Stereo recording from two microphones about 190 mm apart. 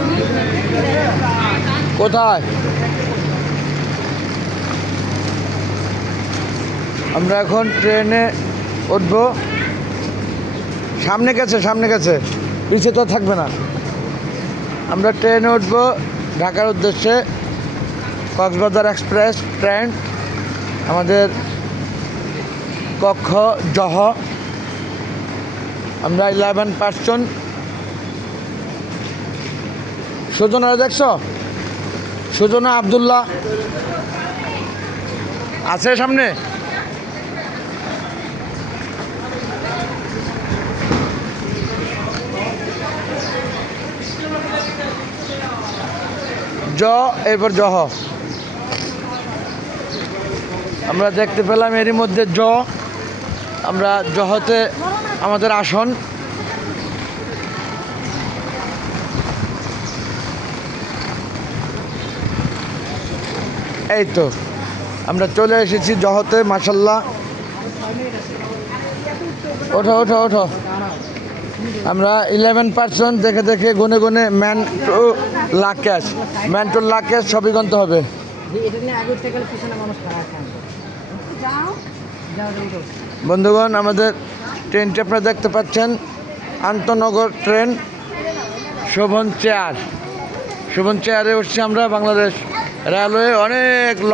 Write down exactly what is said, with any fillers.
কোথায়? আমরা এখন ট্রেনে উঠব। সামনে গেছে সামনে গেছে পিছিয়ে তো থাকবে না। আমরা ট্রেনে উঠব ঢাকার উদ্দেশ্যে। কক্সবাজার এক্সপ্রেস ট্রেন আমাদের কক্ষ জহ। আমরা ইলেভেন পার্সন। সুজনারা দেখছো? সুজনা আবদুল্লাহ আছে সামনে। জ এরপর জহ। আমরা দেখতে পেলাম এরই মধ্যে জ। আমরা জহতে আমাদের আসন। এই তো আমরা চলে এসেছি জহতে। মাশাআল্লাহ। ওঠো ওঠো ওঠো। আমরা ইলেভেন পার্সেন্ট দেখে দেখে গুনে গুনে ম্যান টু লাকেশ ম্যান টু লাকেশ সবই গন্ত হবে। বন্ধুগণ, আমাদের ট্রেনটি আপনারা দেখতে পাচ্ছেন আন্তনগর ট্রেন। শোভন চেয়ার শোভন চেয়ারে উঠছি আমরা। বাংলাদেশ রেলওয়ে অনেক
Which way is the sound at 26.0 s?
20° left (ahead or behind).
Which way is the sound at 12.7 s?
30° left (ahead or behind).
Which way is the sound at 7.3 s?
15° left (ahead or behind).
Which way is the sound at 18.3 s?
15° left (ahead or behind).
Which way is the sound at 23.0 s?
15° left (ahead or behind).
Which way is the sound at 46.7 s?
15° left (ahead or behind).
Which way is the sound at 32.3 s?
25° left (ahead or behind).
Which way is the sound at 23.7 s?
15° left (ahead or behind).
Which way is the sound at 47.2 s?
15° left (ahead or behind).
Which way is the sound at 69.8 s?
25° left (ahead or behind).